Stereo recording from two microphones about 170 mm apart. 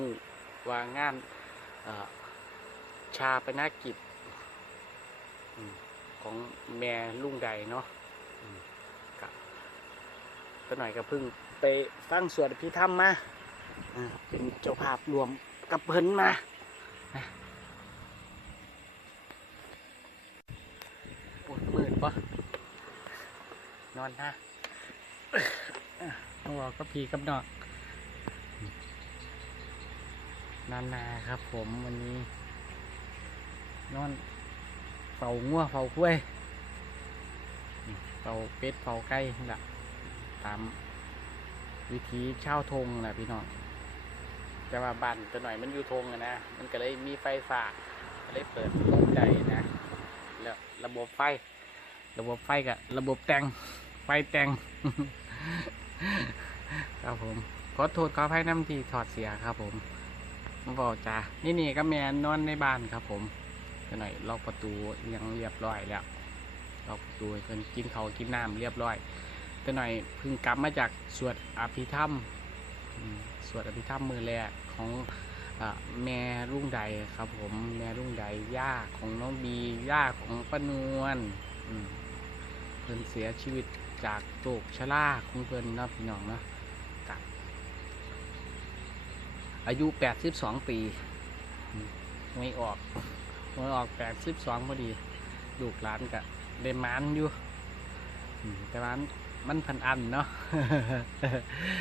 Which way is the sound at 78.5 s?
Centre (ahead or behind).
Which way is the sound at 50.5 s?
5° left (ahead or behind).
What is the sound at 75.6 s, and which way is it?
Speech, centre (ahead or behind).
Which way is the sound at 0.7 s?
5° left (ahead or behind).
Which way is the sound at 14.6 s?
20° left (ahead or behind).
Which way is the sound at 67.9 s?
Centre (ahead or behind).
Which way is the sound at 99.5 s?
Centre (ahead or behind).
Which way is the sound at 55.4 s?
Centre (ahead or behind).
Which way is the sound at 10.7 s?
15° left (ahead or behind).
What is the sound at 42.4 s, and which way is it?
Speech, 5° left (ahead or behind).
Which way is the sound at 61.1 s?
Centre (ahead or behind).